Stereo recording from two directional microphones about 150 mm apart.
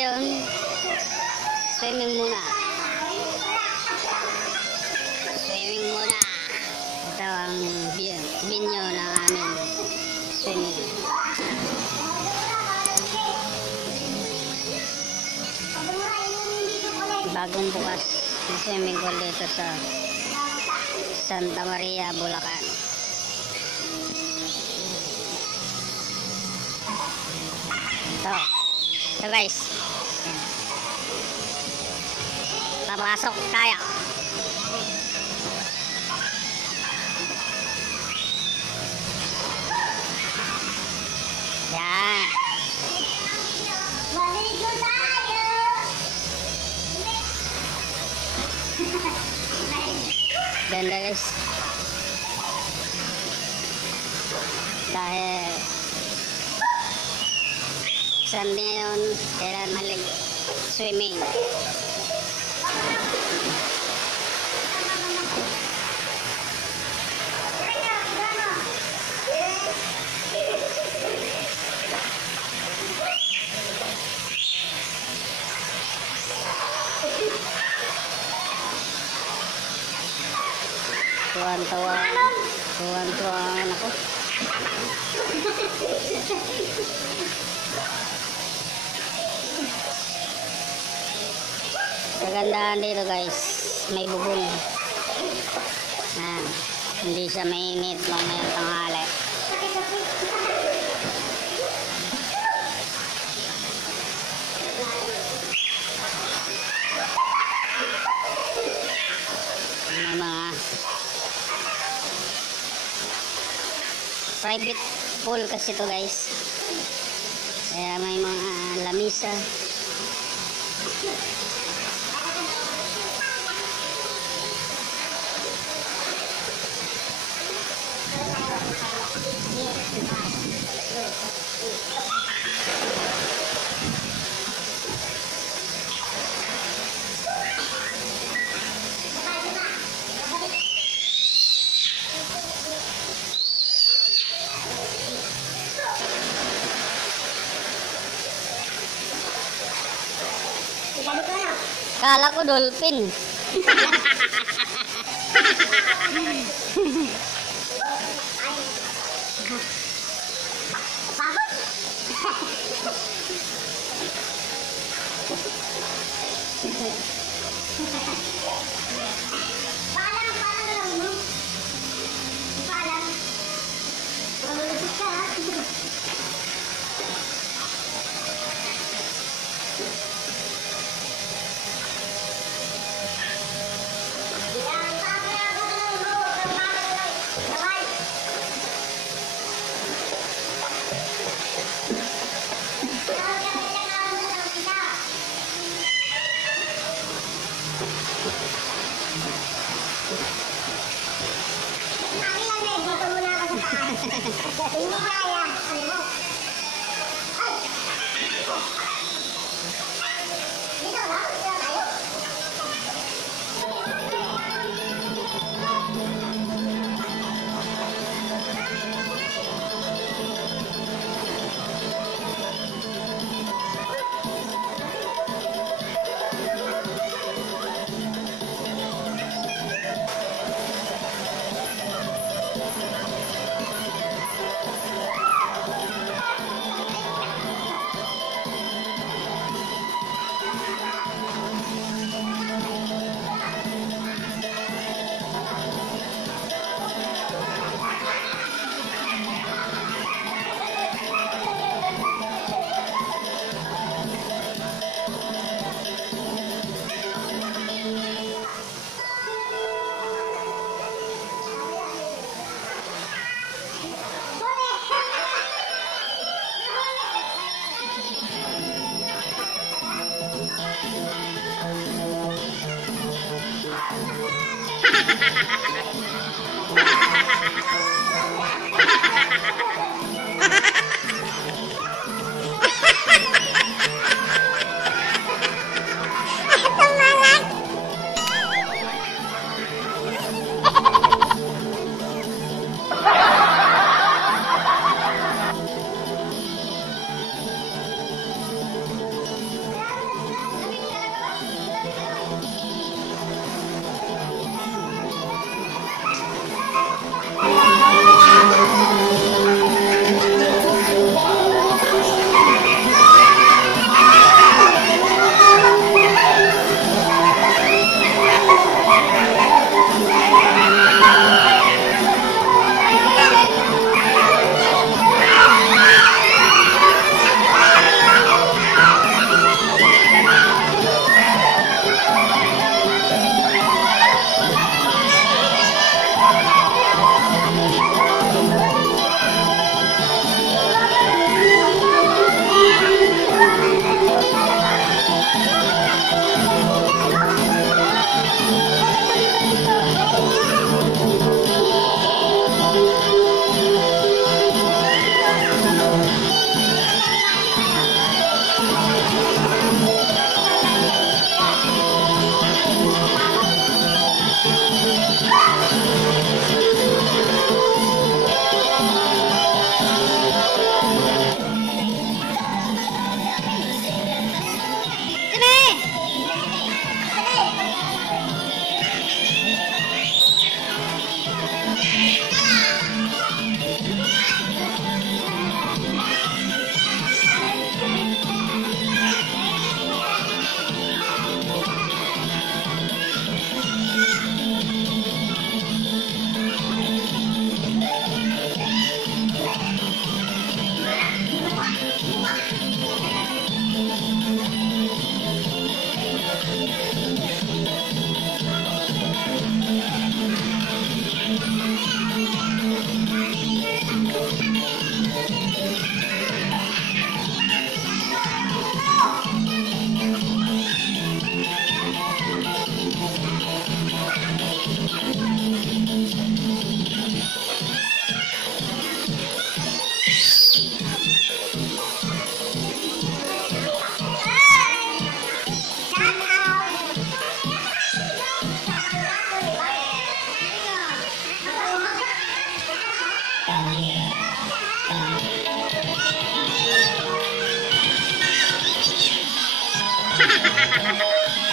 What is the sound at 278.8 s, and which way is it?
Snicker, centre (ahead or behind).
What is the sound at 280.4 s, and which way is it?
Music, centre (ahead or behind).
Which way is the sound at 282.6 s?
Centre (ahead or behind).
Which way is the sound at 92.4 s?
Centre (ahead or behind).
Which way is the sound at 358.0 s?
50° left (ahead or behind).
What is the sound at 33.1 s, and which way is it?
Speech, 5° left (ahead or behind).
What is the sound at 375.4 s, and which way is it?
Music, 5° left (ahead or behind).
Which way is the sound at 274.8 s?
Centre (ahead or behind).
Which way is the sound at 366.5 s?
50° left (ahead or behind).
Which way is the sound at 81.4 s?
Centre (ahead or behind).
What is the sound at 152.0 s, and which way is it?
A woman's voice, 10° left (ahead or behind).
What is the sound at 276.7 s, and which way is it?
Music, centre (ahead or behind).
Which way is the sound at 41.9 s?
Centre (ahead or behind).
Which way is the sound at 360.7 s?
50° left (ahead or behind).